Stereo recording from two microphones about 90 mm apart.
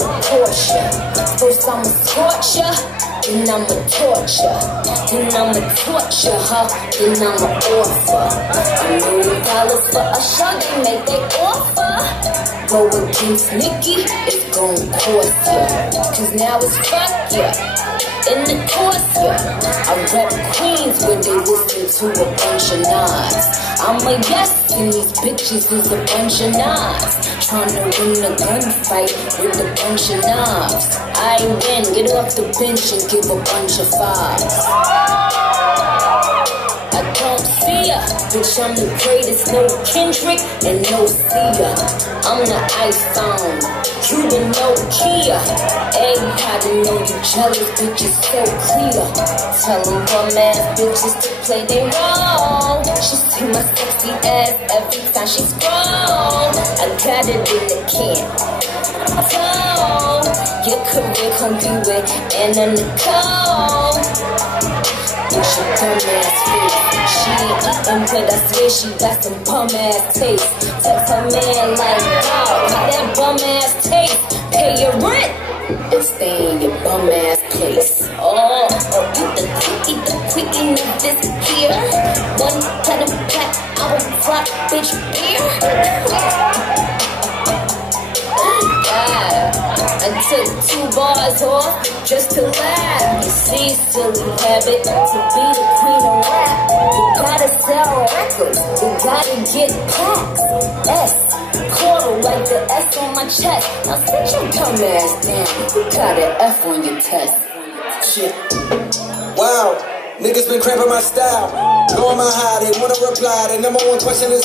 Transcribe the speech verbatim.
Torture. First I'ma scorch ya, then I'ma torture, then I'ma torture her, then I'ma offer a million dollars for a show. They make they offer. Go against Nicki, it's gon' cost ya, cause now it's fuck ya, and the cost ya. I rep Queens where they listen to a bunch of nods. I'm a yes, and these bitches is a bunch of nods. Tryna win a gunfight with a bunch of knobs. I win, get off the bench and give a bunch of fives. I don't see ya, bitch, I'm the greatest. No Kendrick and no Sia. I'm the iPhone, you the Nokia. Everybody know you jealous, bitch, it's so clear. Tell them bum ass bitches to play they role. She see my sexy ass every time she scroll. I got it in the can. Your career come be with Anna Nicole. Bitch, you dumb ass face. She ain't eatin', but I swear she got some bum ass taste. Text her man like, wow, how that bum ass taste? Pay your rent and stay in your bum ass place. Oh, oh, eat the quickie, the quickie of this here. One platinum plat, I won't flop, bitch, beer. I took two bars off just to laugh. You see, silly habit to be the queen of rap. You gotta sell records, you gotta get packs. S, quarter like the S on my chest. Now sit your dumb ass down, you got an F on your test. Shit. Wow, niggas been cramping my style. Go on my high, they wanna reply. The number one question is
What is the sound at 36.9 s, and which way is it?
Music, centre (ahead or behind).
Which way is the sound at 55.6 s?
Centre (ahead or behind).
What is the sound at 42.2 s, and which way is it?
Music, centre (ahead or behind).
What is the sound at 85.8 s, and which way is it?
Speech, 65° right (ahead or behind).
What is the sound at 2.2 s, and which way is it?
Music, centre (ahead or behind).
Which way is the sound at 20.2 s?
Centre (ahead or behind).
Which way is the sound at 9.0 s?
15° right (ahead or behind).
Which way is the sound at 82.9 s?
Centre (ahead or behind).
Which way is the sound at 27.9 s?
5° right (ahead or behind).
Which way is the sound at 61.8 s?
Centre (ahead or behind).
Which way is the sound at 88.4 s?
Centre (ahead or behind).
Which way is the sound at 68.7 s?
Centre (ahead or behind).